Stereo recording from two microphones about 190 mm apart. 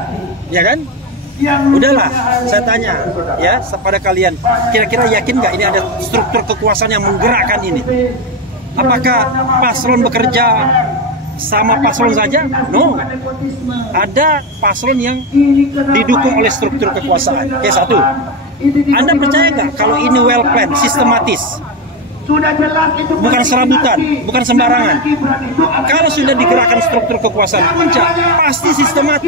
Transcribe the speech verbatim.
Ya kan? Udahlah, saya tanya ya kepada kalian, kira-kira yakin nggak ini ada struktur kekuasaan yang menggerakkan ini? Apakah paslon bekerja sama paslon saja? No, ada paslon yang didukung oleh struktur kekuasaan. Oke, satu, Anda percaya nggak kalau ini well planned, sistematis? Bukan serabutan, bukan sembarangan. Kalau sudah digerakkan struktur kekuasaan puncak, pasti sistematis.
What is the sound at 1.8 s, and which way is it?
A man's voice, 55° right (ahead or behind).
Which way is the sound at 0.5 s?
50° right (ahead or behind).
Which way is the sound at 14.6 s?
45° right (ahead or behind).